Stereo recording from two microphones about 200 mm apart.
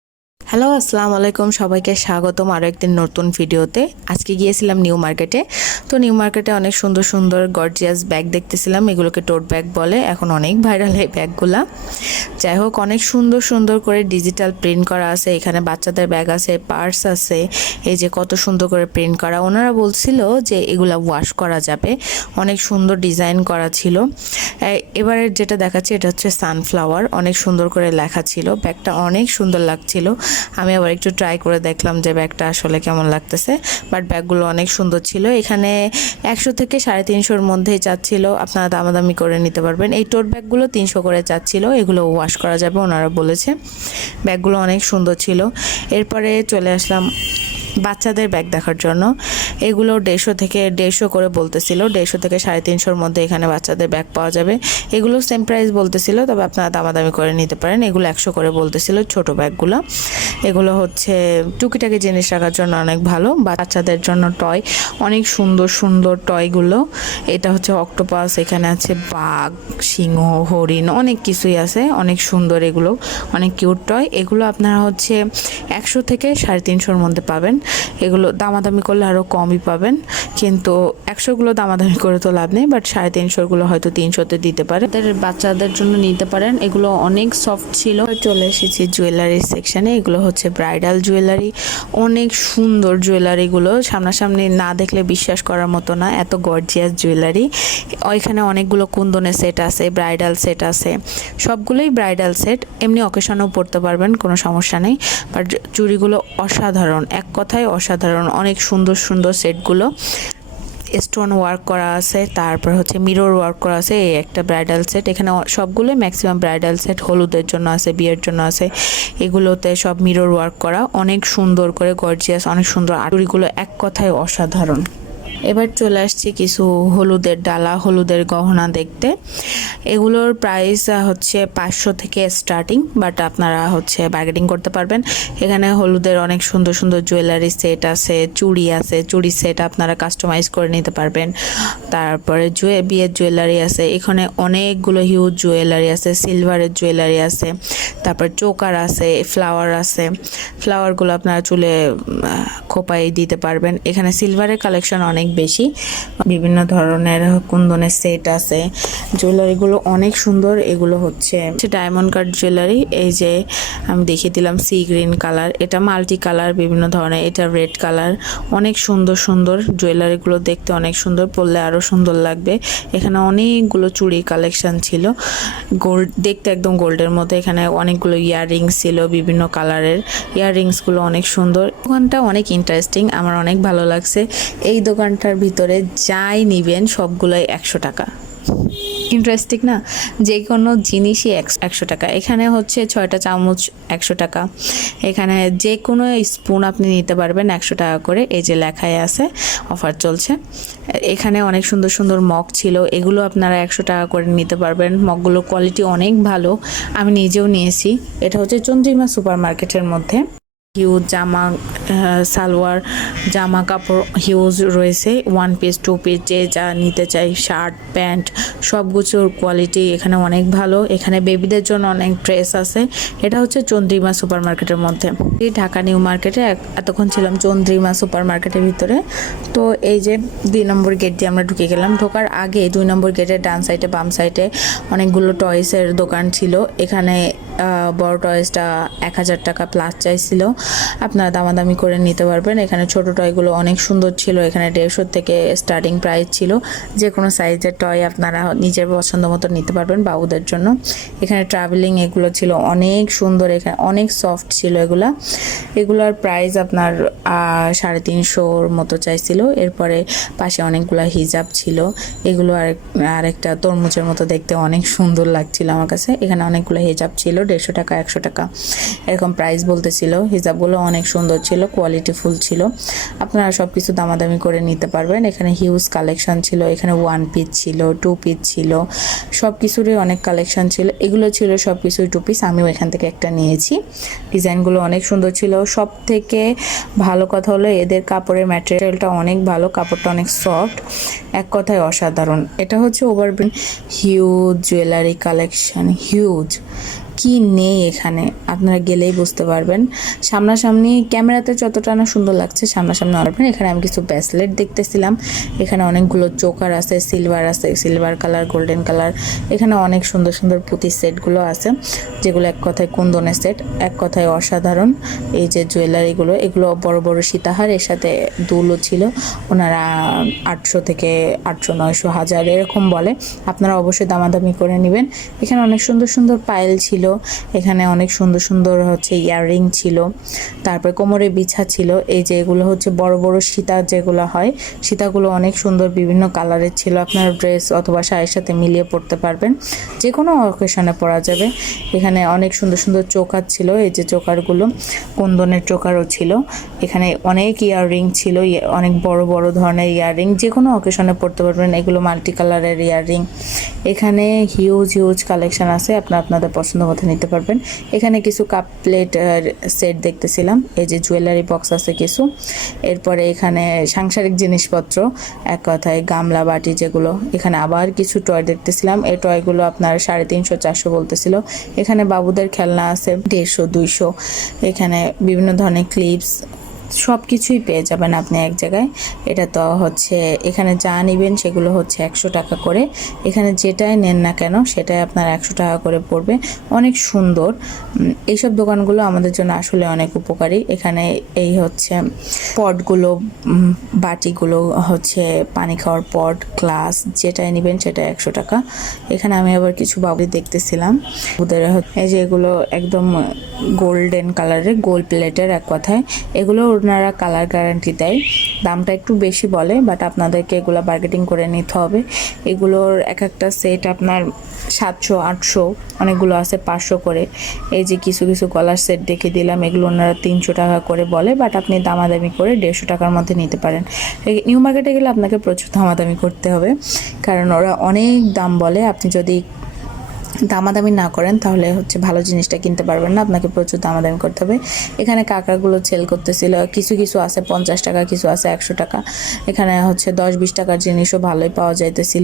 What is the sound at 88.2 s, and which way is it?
Speech, 25° right (ahead or behind).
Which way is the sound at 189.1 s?
45° right (ahead or behind).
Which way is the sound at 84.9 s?
40° right (ahead or behind).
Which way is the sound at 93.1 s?
55° right (ahead or behind).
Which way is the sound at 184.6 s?
30° right (ahead or behind).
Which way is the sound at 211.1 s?
40° right (ahead or behind).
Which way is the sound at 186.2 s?
45° right (ahead or behind).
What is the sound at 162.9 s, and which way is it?
Speech, 55° right (ahead or behind).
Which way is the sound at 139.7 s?
50° right (ahead or behind).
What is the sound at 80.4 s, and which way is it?
Speech, 55° right (ahead or behind).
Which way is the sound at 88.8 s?
50° right (ahead or behind).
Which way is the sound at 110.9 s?
55° right (ahead or behind).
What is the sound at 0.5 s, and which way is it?
Speech, 50° right (ahead or behind).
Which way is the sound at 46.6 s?
55° right (ahead or behind).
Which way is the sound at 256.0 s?
15° right (ahead or behind).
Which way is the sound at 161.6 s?
55° right (ahead or behind).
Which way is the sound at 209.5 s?
20° right (ahead or behind).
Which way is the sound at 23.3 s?
60° right (ahead or behind).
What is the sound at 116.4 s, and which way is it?
A woman's voice, 55° right (ahead or behind).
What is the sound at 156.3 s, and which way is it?
Speech, 10° right (ahead or behind).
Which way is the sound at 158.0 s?
20° right (ahead or behind).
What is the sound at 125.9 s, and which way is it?
Speech, 50° right (ahead or behind).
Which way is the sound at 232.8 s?
30° right (ahead or behind).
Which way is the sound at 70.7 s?
55° right (ahead or behind).